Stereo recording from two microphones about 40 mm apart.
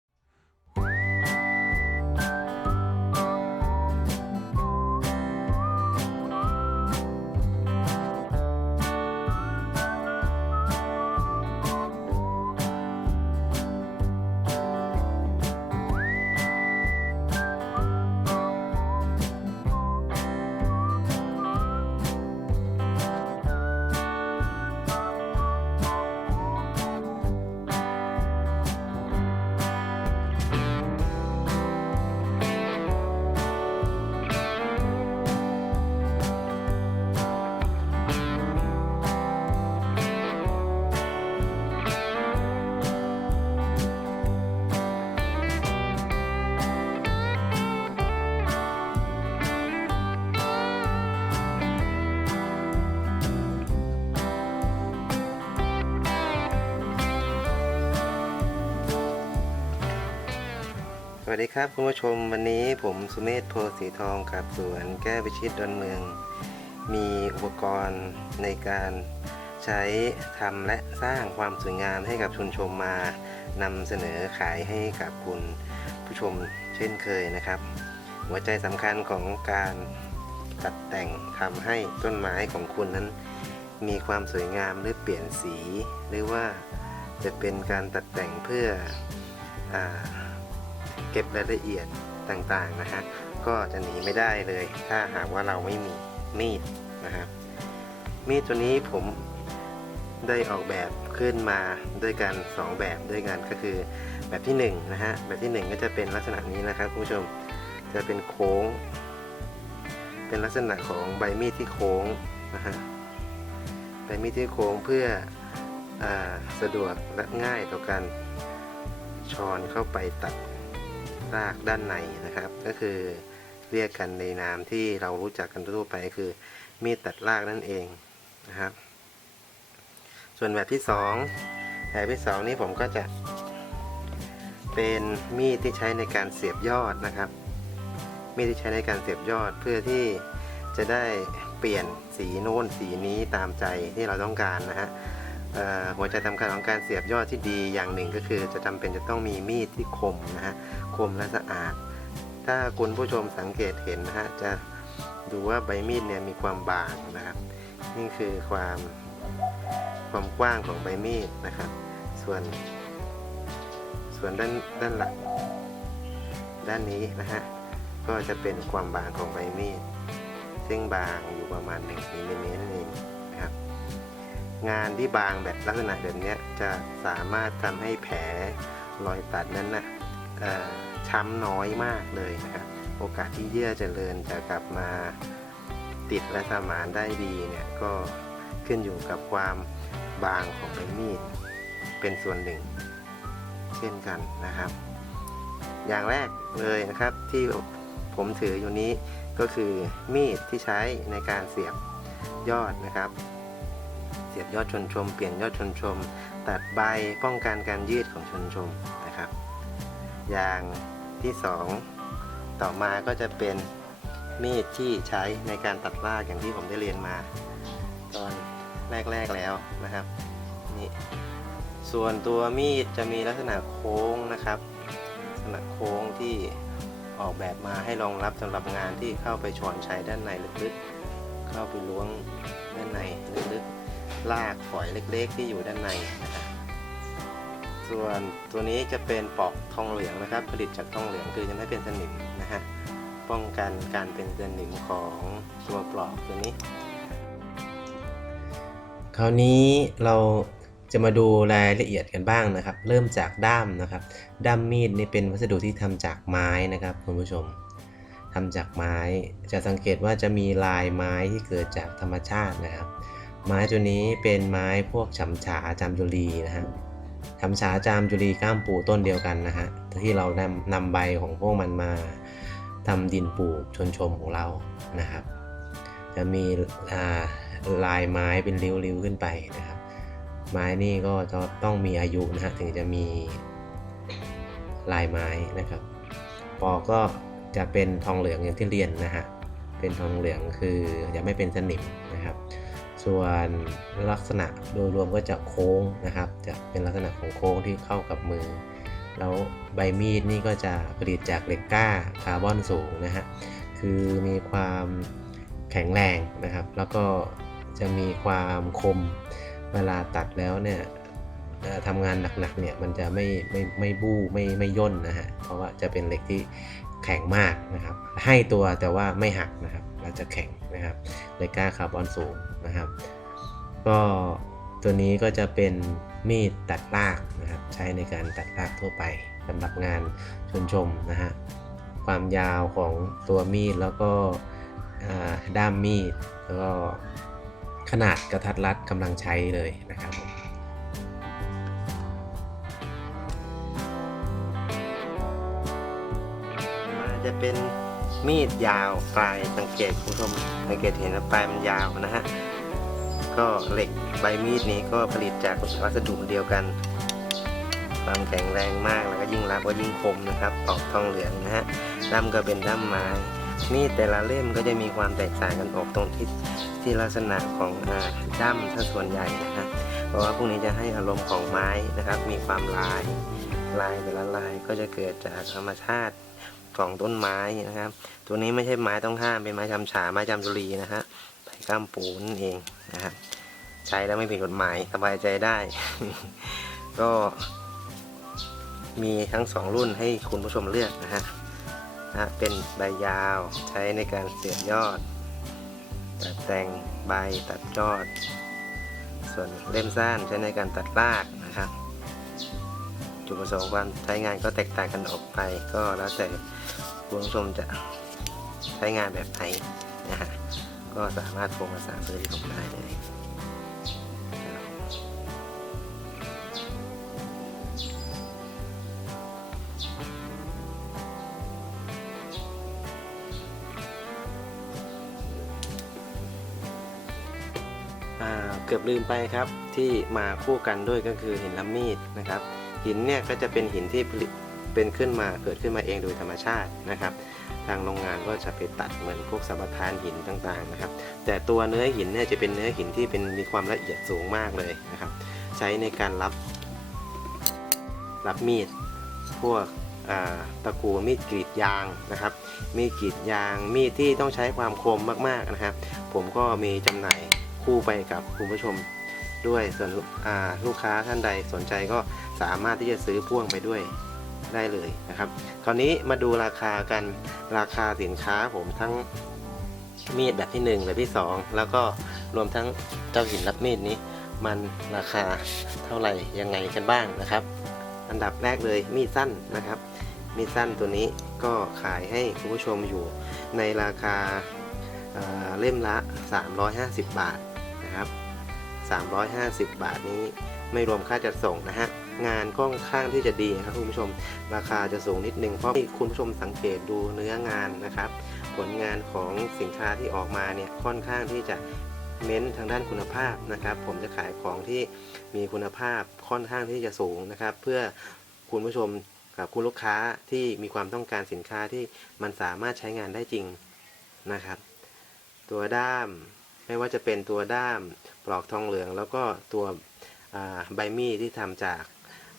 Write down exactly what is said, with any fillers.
สวัสดีครับคุณผู้ชมวันนี้ผมสุเมธโพสีทองกับสวนแก้ววิชิตดอนเมืองมีอุปกรณ์ในการใช้ทำและสร้างความสวยงามให้กับชุมชนมานำเสนอขายให้กับคุณผู้ชมเช่นเคยนะครับหัวใจสำคัญของการตัดแต่งทำให้ต้นไม้ของคุณนั้นมีความสวยงามหรือเปลี่ยนสีหรือว่าจะเป็นการตัดแต่งเพื่ออ่าเก็บรายละเอียดต่างๆนะฮะก็จะหนีไม่ได้เลยถ้าหากว่าเราไม่มีมีดนะครับมีดตัวนี้ผมได้ออกแบบขึ้นมาด้วยกันสองแบบด้วยกันก็คือแบบที่หนึ่งนะฮะแบบที่หนึ่งก็จะเป็นลักษณะนี้นะครับคุณผู้ชมจะเป็นโค้งเป็นลักษณะของใบมีดที่โค้งนะฮะใบมีดที่โค้งเพื่ออ่าสะดวกและง่ายต่อการช้อนเข้าไปตัดรากด้านในนะครับก็คือเรียกกันในนามที่เรารู้จักกันทั่วไปคือมีดตัดรากนั่นเองนะครับส่วนแบบที่สองแบบที่สองนี้ผมก็จะเป็นมีดที่ใช้ในการเสียบยอดนะครับมีดที่ใช้ในการเสียบยอดเพื่อที่จะได้เปลี่ยนสีโน้นสีนี้ตามใจที่เราต้องการนะฮะหัวใจสำคัญของการเสียบยอดที่ดีอย่างหนึ่งก็คือจะจำเป็นจะต้องมีมีดที่คมนะฮะคมและสะอาดถ้าคุณผู้ชมสังเกตเห็นนะฮะจะดูว่าใบมีดเนี่ยมีความบางนะครับนี่คือความความกว้างของใบมีดนะครับส่วนส่วนด้านด้านหลังด้านนี้นะฮะก็จะเป็นความบางของใบมีดซึ่งบางอยู่ประมาณหนึ่งมิลลิเมตรเองนะครับงานที่บางแบบลักษณะแบบนี้จะสามารถทำให้แผลรอยตัดนั้นนะช้ำน้อยมากเลยนะครับโอกาสที่เยื่อเจริญจะกลับมาติดและสมานได้ดีเนี่ยก็ขึ้นอยู่กับความบางของใบมีดเป็นส่วนหนึ่งเช่นกันนะครับอย่างแรกเลยนะครับที่ผมถืออยู่นี้ก็คือมีดที่ใช้ในการเสียบยอดนะครับเสียบยอดชนชมเปลี่ยนยอดชนชมตัดใบป้องกันการยืดของชนชมนะครับอย่างที่สองต่อมาก็จะเป็นมีดที่ใช้ในการตัดรากอย่างที่ผมได้เรียนมาตอนแรกๆแล้วนะครับนี่ส่วนตัวมีดจะมีลักษณะโค้งนะครับลักษณะโค้งที่ออกแบบมาให้รองรับสำหรับงานที่เข้าไปช้อนชัยด้านในลึกๆเข้าไปล้วงด้านในลึกๆลากฝอยเล็กๆที่อยู่ด้านในนะครับส่วนตัวนี้จะเป็นปอกทองเหลืองนะครับผลิตจากทองเหลืองคือจะไม่เป็นสนิมนะฮะป้องกันการเป็นสนิมของตัวปลอกตัวนี้คราวนี้เราจะมาดูรายละเอียดกันบ้างนะครับเริ่มจากด้ามนะครับด้ามมีดนี่เป็นวัสดุที่ทำจากไม้นะครับคุณผู้ชมทำจากไม้จะสังเกตว่าจะมีลายไม้ที่เกิดจากธรรมชาตินะครับไม้ตัวนี้เป็นไม้พวกฉำฉาจามจุลีนะฮะฉำฉาจามจุลีก้ามปูต้นเดียวกันนะฮะที่เรานำนำใบของพวกมันมาทำดินปลูกชนชมของเรานะครับจะมีลายไม้เป็นริ้วๆขึ้นไปนะครับ ไม้นี่ก็จะต้องมีอายุนะฮะถึงจะมีลายไม้นะครับปอกก็จะเป็นทองเหลืองอย่างที่เรียนนะฮะเป็นทองเหลืองคือจะไม่เป็นสนิมนะครับส่วนลักษณะโดยรวมก็จะโค้งนะครับจะเป็นลักษณะของโค้งที่เข้ากับมือแล้วใบมีดนี่ก็จะผลิตจากเหล็กกล้าคาร์บอนสูงนะฮะคือมีความแข็งแรงนะครับแล้วก็จะมีความคมเวลาตัดแล้วเนี่ยทำงานหนักๆเนี่ยมันจะไม่ไม่ไม่บู้ไม่ไม่ย่นนะฮะเพราะว่าจะเป็นเหล็กที่แข็งมากนะครับให้ตัวแต่ว่าไม่หักนะครับเราจะแข็งนะครับเหล็กกล้าคาร์บอนสูงนะครับก็ตัวนี้ก็จะเป็นมีดตัดรากนะครับใช้ในการตัดรากทั่วไปสำหรับงานชนชมนะฮะความยาวของตัวมีดแล้วก็ด้ามมีดแล้วก็ขนาดกระทัดรัดกำลังใช้เลยนะครับมันจะเป็นมีดยาวปลายสังเกตคุณผู้ชมสังเกตเห็นว่าปลายมันยาวนะฮะก็เหล็กใบมีดนี้ก็ผลิตจากวัสดุเดียวกันความแข็งแรงมากแล้วก็ยิ่งรับก็ยิ่งคมนะครับออกทองเหลืองนะฮะด้ามก็เป็นด้ามไม้มีดแต่ละเล่มก็จะมีความแตกต่างกันออกตรงที่ที่ลักษณะของด้ามถ้าส่วนใหญ่นะฮะเพราะว่าพวกนี้จะให้อารมณ์ของไม้นะครับมีความลายลายแต่ละลายก็จะเกิดจากธรรมชาติของต้นไม้นะครับตัวนี้ไม่ใช่ไม้ต้องห้ามเป็นไม้ชำฉาไม้จามจุรีนะฮะไผ่ก้ามปูนั่นเองนะครับใช้แล้วไม่ผิดกฎหมายสบายใจได้ ก็มีทั้งสองรุ่นให้คุณผู้ชมเลือกนะฮะนะเป็นใบยาวใช้ในการเสียบยอดตัดแต่งใบตัดยอดส่วนเล่มสั้นใช้ในการตัดรากนะครับจุดประสงค์การใช้งานก็แตกต่างกันออกไปก็แล้วแต่คุณผู้ชมจะใช้งานแบบไหนนะฮะก็สามารถโทรมาสั่งซื้อที่ผมได้เลยเกือบลืมไปครับที่มาคู่กันด้วยก็คือหินล้ำมีดนะครับหินเนี่ยก็จะเป็นหินที่เป็นขึ้นมาเกิดขึ้นมาเองโดยธรรมชาตินะครับทางโรงงานก็จะไปตัดเหมือนพวกสัมปทานหินต่างๆนะครับแต่ตัวเนื้อหินเนี่ยจะเป็นเนื้อหินที่เป็นมีความละเอียดสูงมากเลยนะครับใช้ในการรับรับมีดพวกตะกูมีดกรีดยางนะครับมีดกรีดยางมีดที่ต้องใช้ความคมมากๆนะครับผมก็มีจำหน่ายคู่ไปกับคุณผู้ชมด้วยส่วนลูกค้าท่านใดสนใจก็สามารถที่จะซื้อพ่วงไปด้วยได้เลยนะครับคราวนี้มาดูราคากันราคาสินค้าผมทั้งมีดแบบที่หนึ่งแบบที่สองแล้วก็รวมทั้งเจ้าหินรับมีดนี้มันราคาเท่าไหร่ยังไงกันบ้างนะครับอันดับแรกเลยมีดสั้นนะครับมีดสั้นตัวนี้ก็ขายให้คุณผู้ชมอยู่ในราคาเล่มละสามร้อยห้าสิบบาทนะครับสามร้อยห้าสิบบาทนี้ไม่รวมค่าจัดส่งนะฮะงานค่อนข้างที่จะดีครับคุณผู้ชมราคาจะสูงนิดนึงเพราะคุณผู้ชมสังเกตดูเนื้องานนะครับผลงานของสินค้าที่ออกมาเนี่ยค่อนข้างที่จะเน้นทางด้านคุณภาพนะครับผมจะขายของที่มีคุณภาพค่อนข้างที่จะสูงนะครับเพื่อคุณผู้ชมกับคุณลูกค้าที่มีความต้องการสินค้าที่มันสามารถใช้งานได้จริงนะครับตัวด้ามไม่ว่าจะเป็นตัวด้ามปลอกทองเหลืองแล้วก็ตัวใบมีดที่ทำจาก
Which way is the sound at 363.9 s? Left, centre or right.
Centre.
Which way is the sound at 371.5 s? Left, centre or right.
Left.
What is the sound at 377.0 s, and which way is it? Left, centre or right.
Speech, centre.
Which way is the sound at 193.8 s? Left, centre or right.
Centre.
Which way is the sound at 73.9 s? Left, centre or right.
Centre.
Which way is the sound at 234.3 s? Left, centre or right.
Centre.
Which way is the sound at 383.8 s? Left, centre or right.
Left.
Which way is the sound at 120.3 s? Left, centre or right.
Centre.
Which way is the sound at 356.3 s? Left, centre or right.
Centre.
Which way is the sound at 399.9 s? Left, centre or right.
Left.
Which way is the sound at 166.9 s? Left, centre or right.
Centre.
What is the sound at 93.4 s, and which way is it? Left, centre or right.
Speech, centre.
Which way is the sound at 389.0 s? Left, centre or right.
Left.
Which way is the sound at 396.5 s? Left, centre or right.
Left.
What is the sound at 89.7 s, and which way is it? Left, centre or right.
Music, centre.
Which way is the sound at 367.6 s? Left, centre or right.
Centre.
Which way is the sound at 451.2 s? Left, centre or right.
Centre.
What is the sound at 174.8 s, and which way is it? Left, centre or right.
Speech, centre.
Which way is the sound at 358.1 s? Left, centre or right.
Centre.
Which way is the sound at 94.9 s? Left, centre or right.
Centre.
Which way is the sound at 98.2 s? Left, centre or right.
Centre.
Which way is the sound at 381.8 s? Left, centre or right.
Centre.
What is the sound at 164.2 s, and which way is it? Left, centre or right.
Speech, centre.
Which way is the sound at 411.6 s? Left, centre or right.
Centre.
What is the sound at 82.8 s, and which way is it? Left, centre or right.
Music, left.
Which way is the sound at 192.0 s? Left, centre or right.
Centre.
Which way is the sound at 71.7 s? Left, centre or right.
Centre.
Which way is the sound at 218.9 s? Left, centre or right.
Centre.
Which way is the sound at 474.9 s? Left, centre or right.
Centre.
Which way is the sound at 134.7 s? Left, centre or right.
Centre.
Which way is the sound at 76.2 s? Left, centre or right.
Centre.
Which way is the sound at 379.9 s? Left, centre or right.
Centre.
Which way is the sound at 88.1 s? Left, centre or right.
Centre.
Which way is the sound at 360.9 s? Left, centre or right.
Centre.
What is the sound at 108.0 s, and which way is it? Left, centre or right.
Speech, centre.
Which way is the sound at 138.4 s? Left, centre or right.
Centre.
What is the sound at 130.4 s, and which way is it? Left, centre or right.
Speech, centre.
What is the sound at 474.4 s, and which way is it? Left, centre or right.
Speech, centre.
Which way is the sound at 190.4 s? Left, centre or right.
Centre.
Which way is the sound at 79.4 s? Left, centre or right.
Centre.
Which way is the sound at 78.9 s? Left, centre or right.
Centre.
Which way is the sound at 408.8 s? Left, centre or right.
Left.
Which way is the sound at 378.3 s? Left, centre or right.
Left.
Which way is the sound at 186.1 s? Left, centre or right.
Centre.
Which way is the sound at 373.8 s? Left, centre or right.
Left.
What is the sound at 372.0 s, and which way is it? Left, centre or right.
Speech, centre.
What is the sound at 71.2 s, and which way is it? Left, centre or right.
Music, centre.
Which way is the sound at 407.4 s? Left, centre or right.
Left.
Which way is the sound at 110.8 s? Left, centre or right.
Centre.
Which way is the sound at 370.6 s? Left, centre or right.
Left.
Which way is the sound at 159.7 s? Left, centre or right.
Centre.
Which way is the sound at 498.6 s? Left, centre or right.
Centre.